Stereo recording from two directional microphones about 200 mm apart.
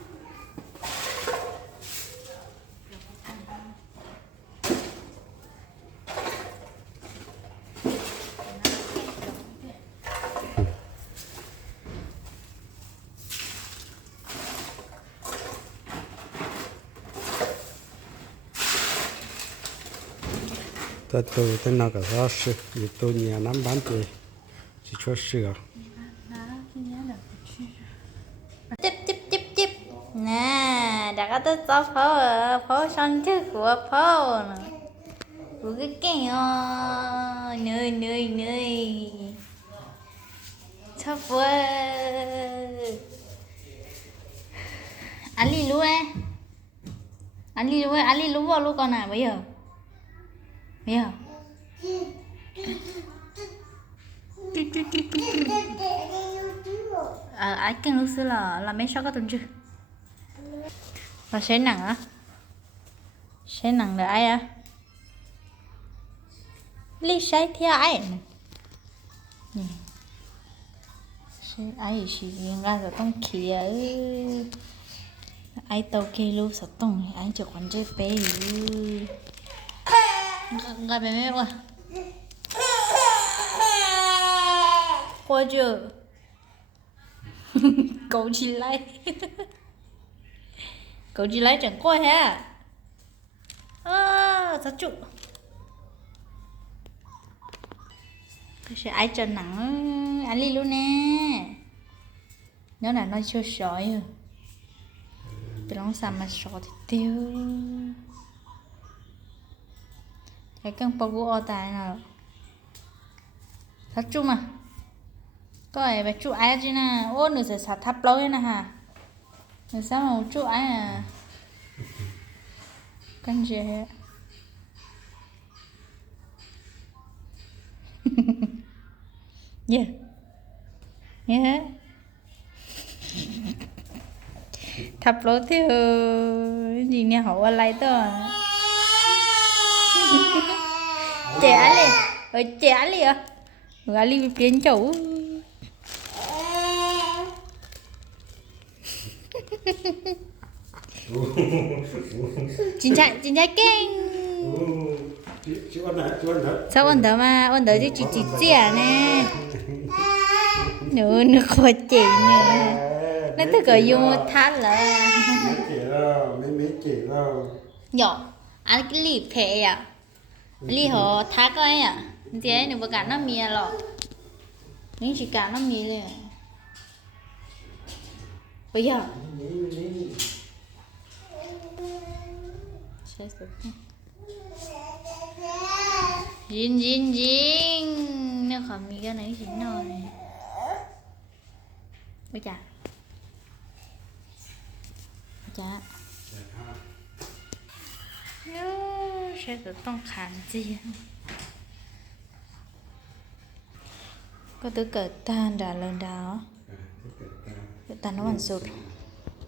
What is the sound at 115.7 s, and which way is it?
A woman's voice, 20° right (ahead or behind).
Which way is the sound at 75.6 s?
30° right (ahead or behind).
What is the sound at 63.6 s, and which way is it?
A woman's voice, centre (ahead or behind).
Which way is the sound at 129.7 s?
35° right (ahead or behind).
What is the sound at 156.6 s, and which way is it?
A woman's voice, 45° right (ahead or behind).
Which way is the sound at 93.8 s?
35° right (ahead or behind).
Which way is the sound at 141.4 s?
60° right (ahead or behind).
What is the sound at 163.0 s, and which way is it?
A woman's voice, 45° right (ahead or behind).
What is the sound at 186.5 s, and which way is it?
Speech, centre (ahead or behind).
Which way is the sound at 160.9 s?
45° right (ahead or behind).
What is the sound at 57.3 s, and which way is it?
A woman's voice, centre (ahead or behind).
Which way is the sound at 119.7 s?
25° right (ahead or behind).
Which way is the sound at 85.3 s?
30° right (ahead or behind).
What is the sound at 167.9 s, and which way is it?
A woman's voice, 35° right (ahead or behind).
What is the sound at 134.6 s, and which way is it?
Speech, 45° right (ahead or behind).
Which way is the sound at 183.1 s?
20° left (ahead or behind).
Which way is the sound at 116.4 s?
20° right (ahead or behind).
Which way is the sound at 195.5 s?
20° left (ahead or behind).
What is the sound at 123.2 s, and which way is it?
Speech, 20° right (ahead or behind).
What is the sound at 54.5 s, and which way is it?
A woman's voice, 15° right (ahead or behind).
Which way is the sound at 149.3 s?
45° right (ahead or behind).